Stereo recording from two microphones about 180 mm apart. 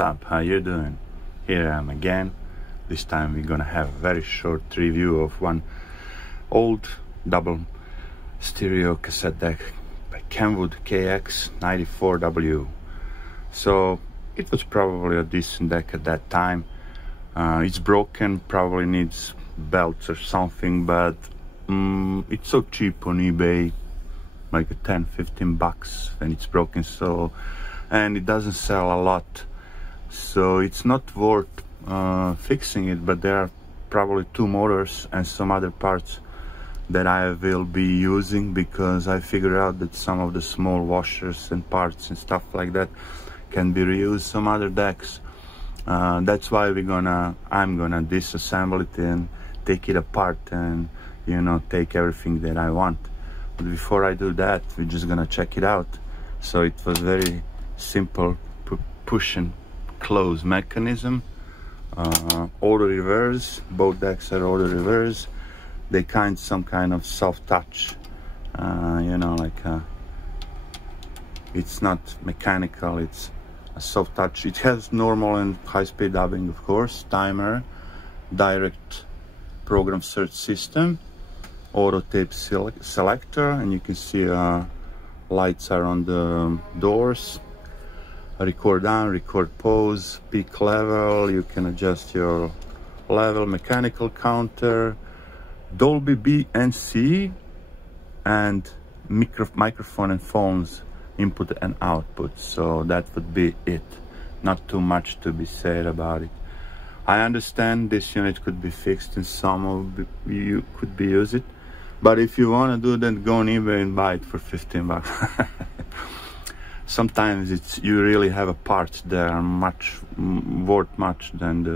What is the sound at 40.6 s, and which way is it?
Speech, 10° left (ahead or behind).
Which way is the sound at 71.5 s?
20° left (ahead or behind).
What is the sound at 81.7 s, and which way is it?
Speech, 20° left (ahead or behind).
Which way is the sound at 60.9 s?
5° left (ahead or behind).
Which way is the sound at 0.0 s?
10° left (ahead or behind).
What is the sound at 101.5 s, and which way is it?
Speech, 10° left (ahead or behind).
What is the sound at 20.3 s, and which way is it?
Speech, 10° left (ahead or behind).